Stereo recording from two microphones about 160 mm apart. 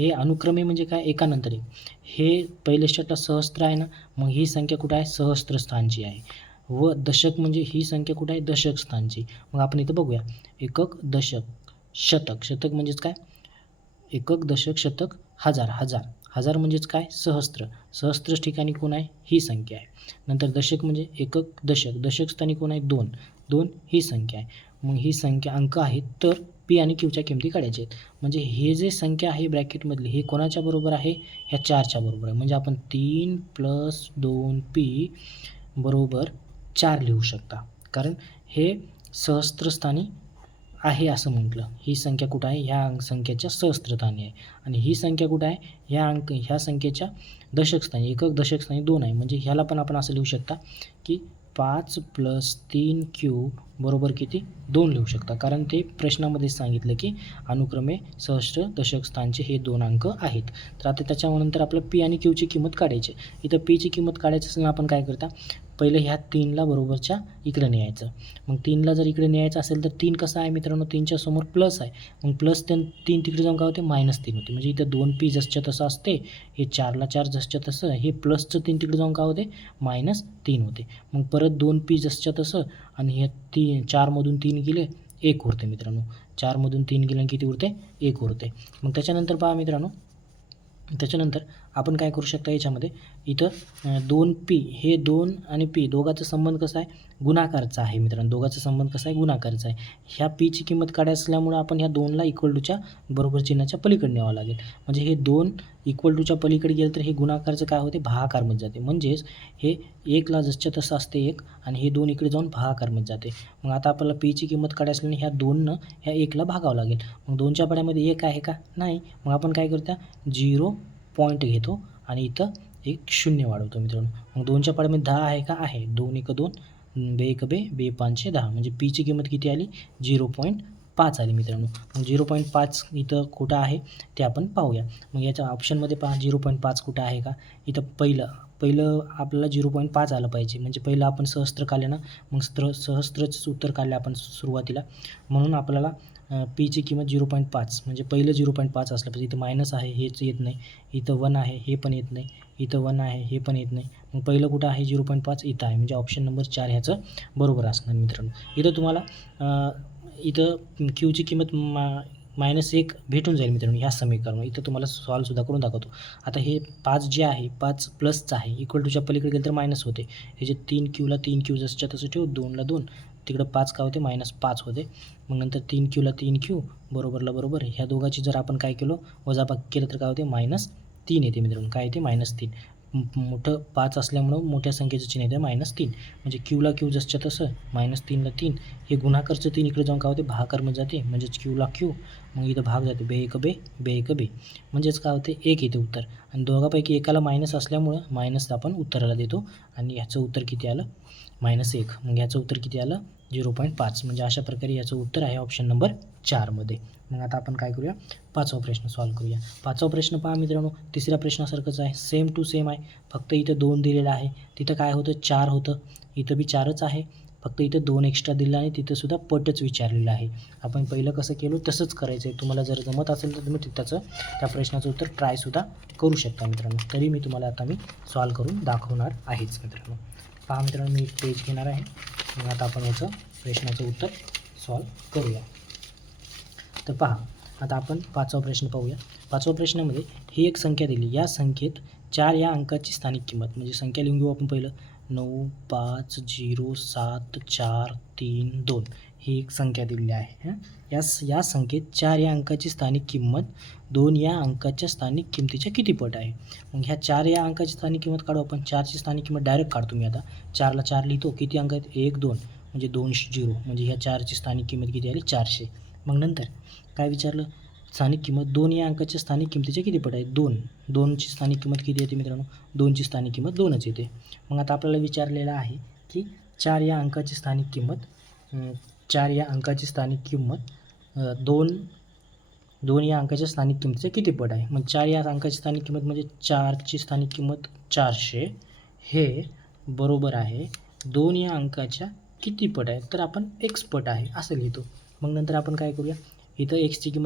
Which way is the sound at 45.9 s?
40° right (ahead or behind).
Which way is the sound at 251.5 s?
40° right (ahead or behind).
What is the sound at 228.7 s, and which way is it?
Speech, 15° right (ahead or behind).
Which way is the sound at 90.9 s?
40° right (ahead or behind).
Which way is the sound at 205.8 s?
30° right (ahead or behind).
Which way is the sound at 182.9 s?
40° right (ahead or behind).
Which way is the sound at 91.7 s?
40° right (ahead or behind).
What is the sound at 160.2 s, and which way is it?
Speech, 35° right (ahead or behind).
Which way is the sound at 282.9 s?
35° right (ahead or behind).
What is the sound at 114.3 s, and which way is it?
Speech, 35° right (ahead or behind).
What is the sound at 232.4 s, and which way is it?
Speech, 20° right (ahead or behind).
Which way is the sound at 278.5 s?
25° right (ahead or behind).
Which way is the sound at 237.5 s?
20° right (ahead or behind).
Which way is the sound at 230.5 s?
5° right (ahead or behind).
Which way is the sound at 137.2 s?
35° right (ahead or behind).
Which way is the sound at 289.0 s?
20° right (ahead or behind).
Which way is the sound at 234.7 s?
35° right (ahead or behind).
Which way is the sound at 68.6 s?
35° right (ahead or behind).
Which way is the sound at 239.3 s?
40° right (ahead or behind).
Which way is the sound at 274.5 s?
35° right (ahead or behind).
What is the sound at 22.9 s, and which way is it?
Speech, 40° right (ahead or behind).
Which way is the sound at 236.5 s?
20° right (ahead or behind).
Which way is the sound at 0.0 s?
40° right (ahead or behind).